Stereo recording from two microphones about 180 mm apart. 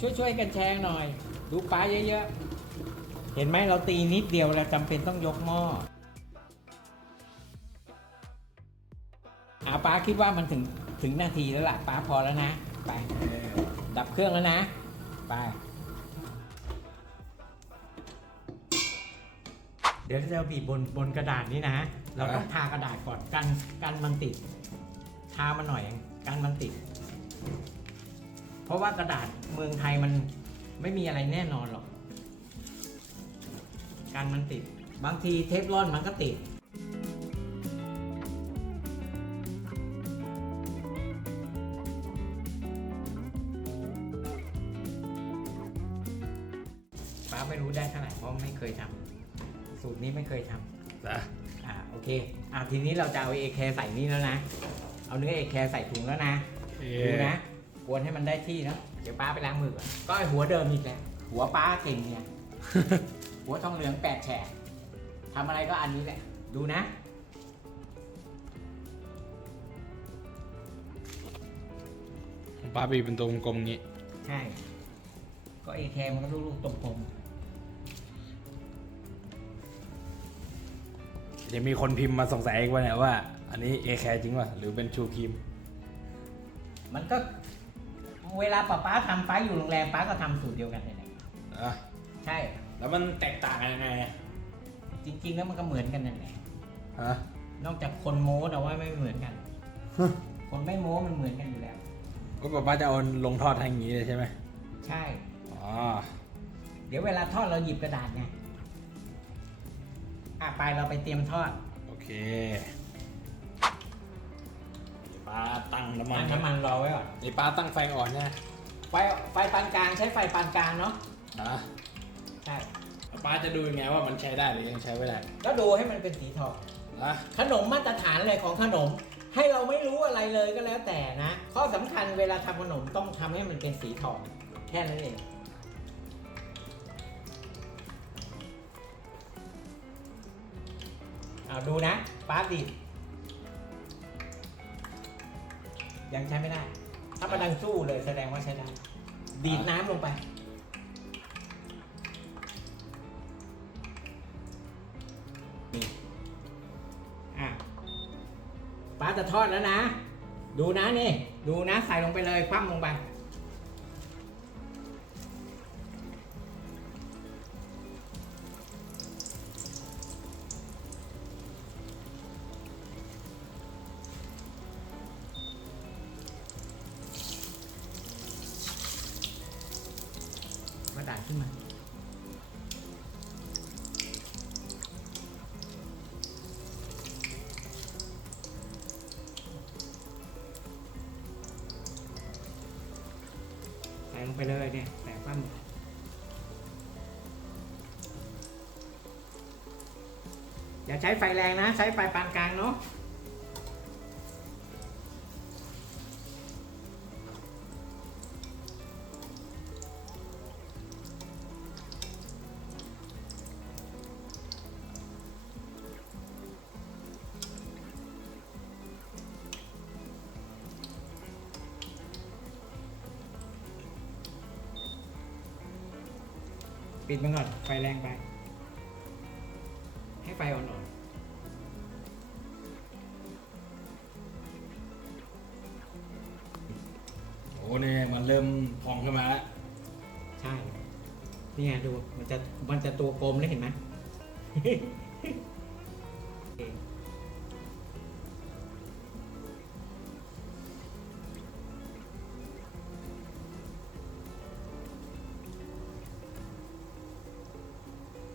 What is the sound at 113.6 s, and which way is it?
Whip, centre (ahead or behind).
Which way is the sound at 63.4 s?
20° right (ahead or behind).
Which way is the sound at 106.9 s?
15° right (ahead or behind).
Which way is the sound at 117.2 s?
30° left (ahead or behind).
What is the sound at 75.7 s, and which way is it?
Speech, 10° right (ahead or behind).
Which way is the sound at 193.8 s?
Centre (ahead or behind).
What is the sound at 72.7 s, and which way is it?
Speech, centre (ahead or behind).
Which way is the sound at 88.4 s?
10° right (ahead or behind).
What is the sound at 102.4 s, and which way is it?
Speech, 20° right (ahead or behind).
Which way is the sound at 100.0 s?
15° left (ahead or behind).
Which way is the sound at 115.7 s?
45° left (ahead or behind).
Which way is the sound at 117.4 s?
30° left (ahead or behind).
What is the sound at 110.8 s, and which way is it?
Speech, centre (ahead or behind).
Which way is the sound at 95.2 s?
Centre (ahead or behind).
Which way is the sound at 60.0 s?
10° right (ahead or behind).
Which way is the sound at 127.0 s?
25° left (ahead or behind).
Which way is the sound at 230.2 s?
Centre (ahead or behind).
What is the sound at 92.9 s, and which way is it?
Speech, 35° right (ahead or behind).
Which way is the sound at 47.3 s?
Centre (ahead or behind).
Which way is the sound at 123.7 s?
45° left (ahead or behind).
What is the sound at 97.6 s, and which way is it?
Speech, centre (ahead or behind).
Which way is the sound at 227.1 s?
10° left (ahead or behind).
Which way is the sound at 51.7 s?
25° right (ahead or behind).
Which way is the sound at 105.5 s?
10° right (ahead or behind).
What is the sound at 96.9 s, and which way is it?
Speech, 15° left (ahead or behind).